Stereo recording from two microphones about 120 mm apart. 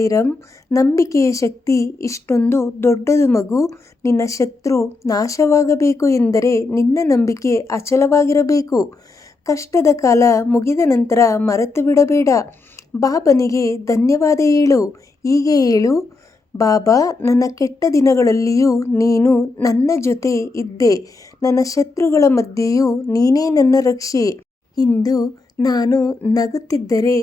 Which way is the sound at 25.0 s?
30° left (ahead or behind).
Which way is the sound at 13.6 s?
25° left (ahead or behind).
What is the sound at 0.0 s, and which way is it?
Speech, 25° left (ahead or behind).